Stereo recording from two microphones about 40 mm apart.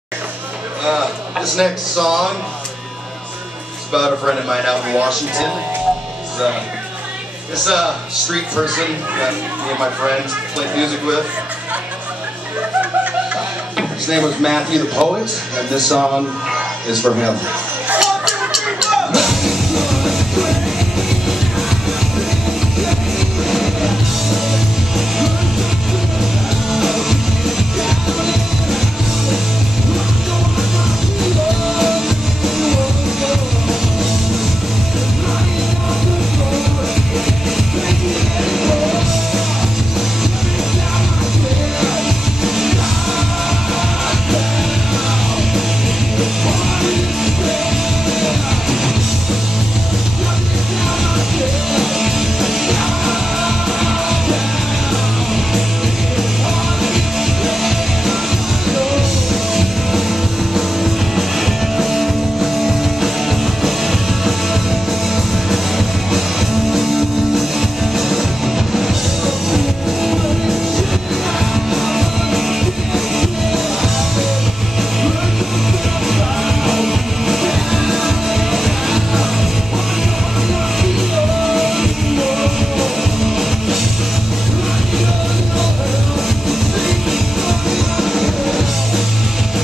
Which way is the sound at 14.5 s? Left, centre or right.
Centre.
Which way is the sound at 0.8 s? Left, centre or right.
Centre.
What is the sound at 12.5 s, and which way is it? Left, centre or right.
Chuckle, right.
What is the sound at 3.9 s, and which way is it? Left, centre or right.
Speech, centre.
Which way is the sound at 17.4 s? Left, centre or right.
Right.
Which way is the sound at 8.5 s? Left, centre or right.
Right.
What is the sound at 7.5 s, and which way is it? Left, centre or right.
Speech, centre.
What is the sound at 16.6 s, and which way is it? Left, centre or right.
Music, centre.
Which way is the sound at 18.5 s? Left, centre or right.
Centre.